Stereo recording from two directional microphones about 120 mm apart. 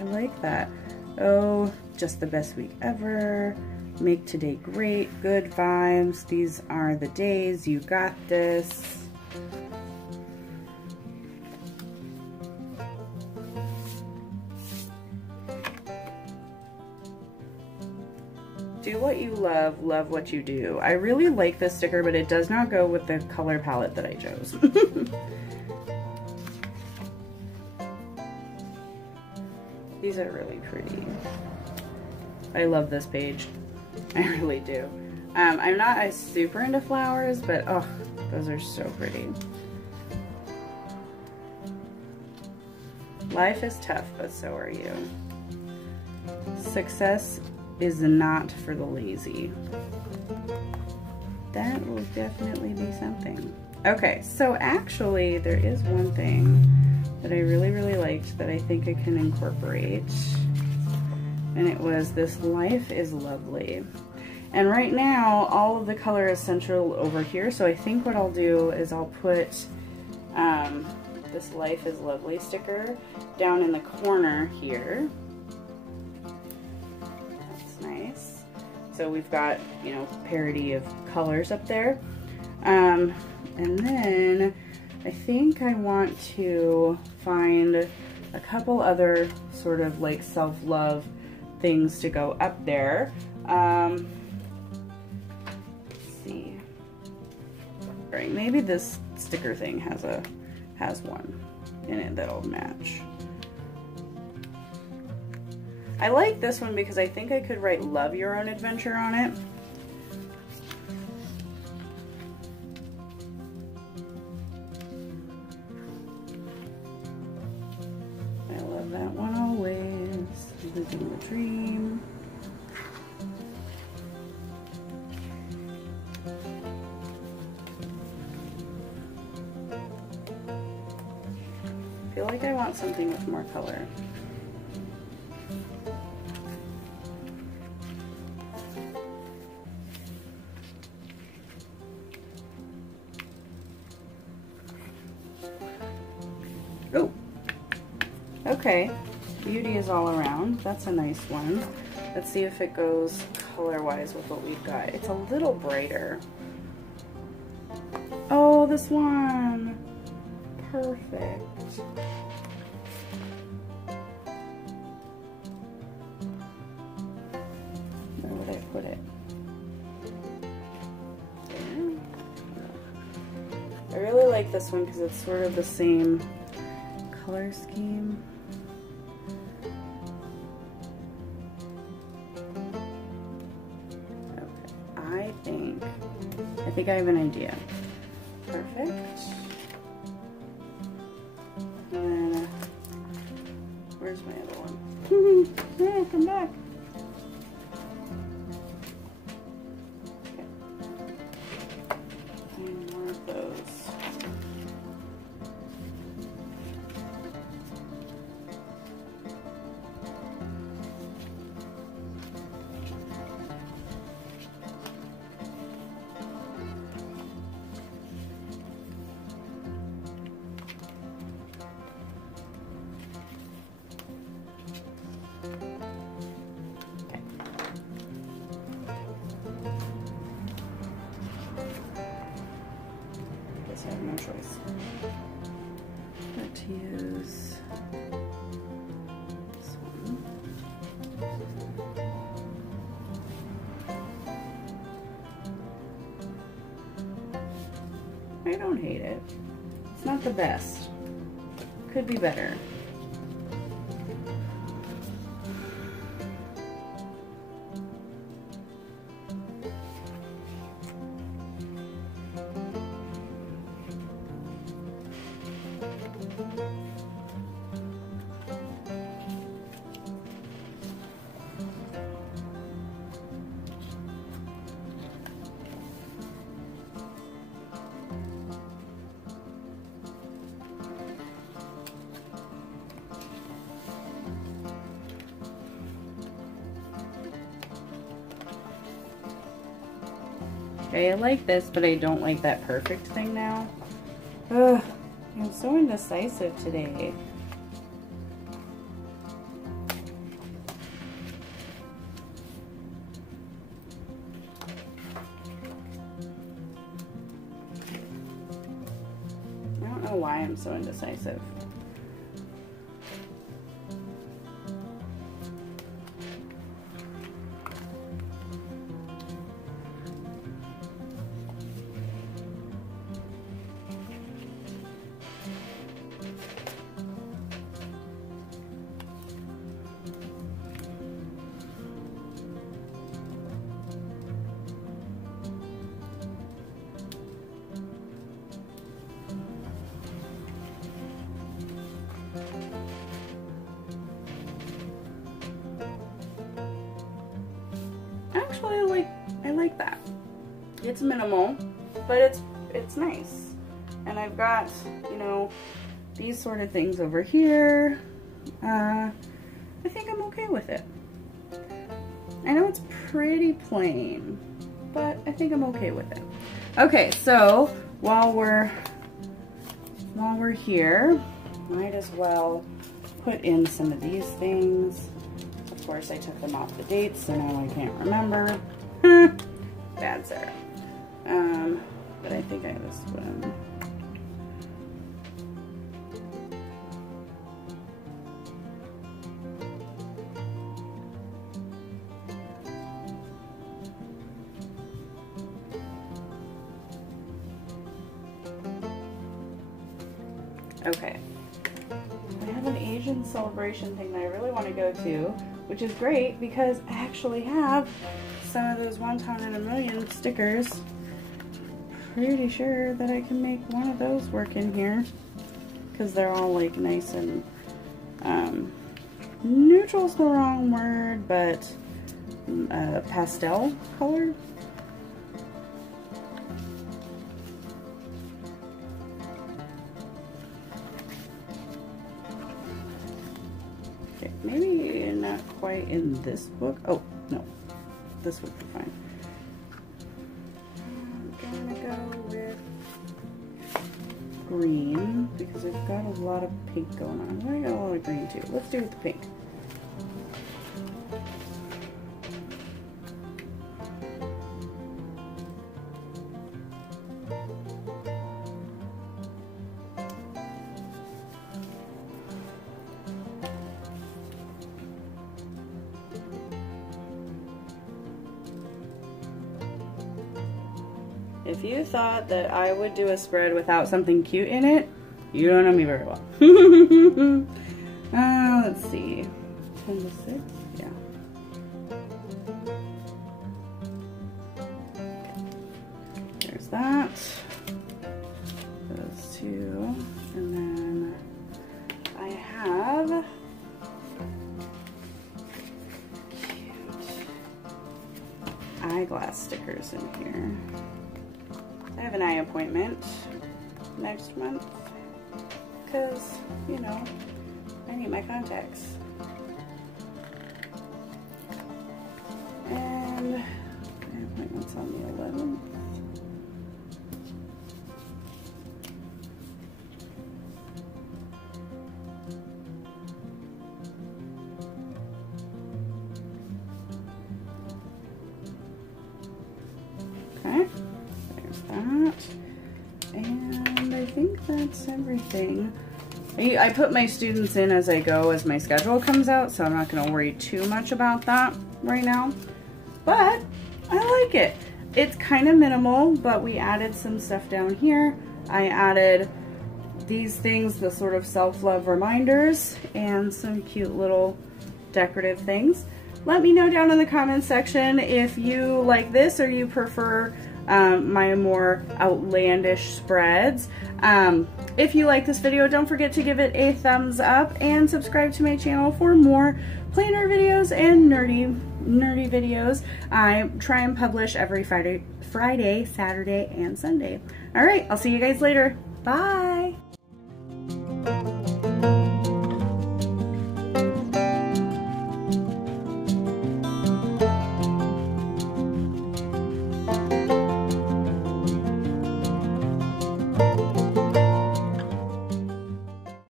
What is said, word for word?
I like that. Oh, just the best week ever. Make today great. Good vibes. These are the days. You got this. Do what you love, love what you do. I really like this sticker, but it does not go with the color palette that I chose. These are really pretty. I love this page. I really do. Um, I'm not as super into flowers, but oh, those are so pretty. Life is tough, but so are you. Success is not for the lazy. That will definitely be something. Okay, so actually there is one thing that I really, really liked that I think I can incorporate. And it was this Life is Lovely. And right now, all of the color is central over here, so I think what I'll do is I'll put um, this Life is Lovely sticker down in the corner here. Nice. So we've got, you know, parity of colors up there. Um, and then I think I want to find a couple other sort of like self-love things to go up there. Um, let's see. All right, maybe this sticker thing has a has one in it that'll match. I like this one because I think I could write Love Your Own Adventure on it. I love that one always. Living the dream. I feel like I want something with more color. Oh, okay, beauty is all around. That's a nice one. Let's see if it goes color-wise with what we've got. It's a little brighter. Oh, this one. Perfect. Where would I put it? I really like this one because it's sort of the same color scheme. Okay, I think, I think I have an idea. Perfect. And then, where's my other one? Yeah, come back. I have no choice but to use this one. I don't hate it. It's not the best. Could be better. Okay, I like this, but I don't like that perfect thing now. Ugh, I'm so indecisive today. I don't know why I'm so indecisive. Actually, I like I like that. It's minimal, but it's it's nice. And I've got, you know, these sort of things over here. Uh, I think I'm okay with it. I know it's pretty plain, but I think I'm okay with it. Okay, so while we're while we're here, might as well put in some of these things. Of course, I took them off the dates, so now I can't remember. Bad Sarah. Um, but I think I have this one. Okay. I have an Asian celebration thing that I really want to go to, which is great because I actually have some of those one time in a million stickers. Pretty sure that I can make one of those work in here because they're all like nice and um, neutral's the wrong word, but uh, pastel color. Maybe not quite in this book. Oh, no. This would be fine. I'm gonna go with green because I've got a lot of pink going on. I got a lot of green too. Let's do with the pink. If you thought that I would do a spread without something cute in it, you don't know me very well. uh, let's see. ten to six? Yeah. There's that. Those two. And then I have cute eyeglass stickers in here. I have an eye appointment next month because, you know, I need my contacts. And my appointment's on the eleventh. Okay. That. And I think that's everything. I, I put my students in as I go as my schedule comes out, so I'm not going to worry too much about that right now. But I like it. It's kind of minimal, but we added some stuff down here. I added these things, the sort of self-love reminders, and some cute little decorative things. Let me know down in the comments section if you like this or you prefer Um, my more outlandish spreads. Um, if you like this video, don't forget to give it a thumbs up and subscribe to my channel for more planner videos and nerdy nerdy videos. I try and publish every Friday, Friday, Saturday, and Sunday. All right, I'll see you guys later. Bye.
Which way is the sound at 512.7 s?
35° left (ahead or behind).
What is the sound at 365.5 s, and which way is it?
Speech, 25° left (ahead or behind).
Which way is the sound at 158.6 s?
25° left (ahead or behind).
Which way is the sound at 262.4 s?
Centre (ahead or behind).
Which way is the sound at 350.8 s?
40° left (ahead or behind).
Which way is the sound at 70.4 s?
45° left (ahead or behind).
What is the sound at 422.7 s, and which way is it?
Speech, 30° left (ahead or behind).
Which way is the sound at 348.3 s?
30° left (ahead or behind).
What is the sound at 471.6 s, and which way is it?
Speech, 55° left (ahead or behind).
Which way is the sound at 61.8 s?
25° left (ahead or behind).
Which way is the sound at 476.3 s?
45° left (ahead or behind).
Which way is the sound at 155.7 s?
20° left (ahead or behind).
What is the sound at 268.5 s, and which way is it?
Music, centre (ahead or behind).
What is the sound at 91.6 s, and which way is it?
Speech, 30° left (ahead or behind).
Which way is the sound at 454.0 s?
Centre (ahead or behind).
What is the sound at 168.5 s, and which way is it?
Mechanisms, 35° left (ahead or behind).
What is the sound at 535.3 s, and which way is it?
A woman's voice, 25° left (ahead or behind).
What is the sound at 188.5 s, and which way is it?
Music, 25° left (ahead or behind).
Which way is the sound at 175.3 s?
25° left (ahead or behind).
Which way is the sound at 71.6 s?
40° left (ahead or behind).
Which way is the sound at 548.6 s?
20° left (ahead or behind).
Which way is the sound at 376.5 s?
80° left.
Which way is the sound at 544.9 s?
25° left (ahead or behind).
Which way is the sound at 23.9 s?
25° left (ahead or behind).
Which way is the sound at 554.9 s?
20° left (ahead or behind).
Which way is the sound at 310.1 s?
40° left (ahead or behind).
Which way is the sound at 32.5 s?
25° left (ahead or behind).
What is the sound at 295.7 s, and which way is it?
Speech, 20° left (ahead or behind).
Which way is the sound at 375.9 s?
60° left (ahead or behind).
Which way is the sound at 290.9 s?
25° left (ahead or behind).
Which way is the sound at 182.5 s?
Centre (ahead or behind).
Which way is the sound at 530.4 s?
35° left (ahead or behind).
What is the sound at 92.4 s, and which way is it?
Speech, centre (ahead or behind).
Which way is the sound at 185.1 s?
30° left (ahead or behind).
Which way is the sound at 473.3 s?
35° left (ahead or behind).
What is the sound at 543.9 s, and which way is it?
Music, 25° left (ahead or behind).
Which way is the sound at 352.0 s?
20° left (ahead or behind).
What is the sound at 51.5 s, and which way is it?
Speech, 25° left (ahead or behind).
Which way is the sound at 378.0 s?
Centre (ahead or behind).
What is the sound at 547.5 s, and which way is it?
Music, 35° left (ahead or behind).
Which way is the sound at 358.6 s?
25° left (ahead or behind).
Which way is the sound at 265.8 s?
Centre (ahead or behind).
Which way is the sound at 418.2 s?
30° left (ahead or behind).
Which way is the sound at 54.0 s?
25° left (ahead or behind).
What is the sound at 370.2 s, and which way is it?
Speech, 35° left (ahead or behind).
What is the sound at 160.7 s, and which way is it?
Speech, 15° left (ahead or behind).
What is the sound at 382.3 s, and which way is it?
Music, 40° left (ahead or behind).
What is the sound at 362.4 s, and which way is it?
Speech, 25° left (ahead or behind).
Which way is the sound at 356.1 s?
25° left (ahead or behind).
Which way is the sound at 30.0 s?
30° left (ahead or behind).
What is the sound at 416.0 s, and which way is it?
Speech, 30° left (ahead or behind).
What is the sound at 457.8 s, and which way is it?
Music, centre (ahead or behind).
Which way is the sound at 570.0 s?
40° left (ahead or behind).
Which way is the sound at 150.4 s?
25° left (ahead or behind).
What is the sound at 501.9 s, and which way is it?
Speech, 30° left (ahead or behind).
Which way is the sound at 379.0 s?
25° left (ahead or behind).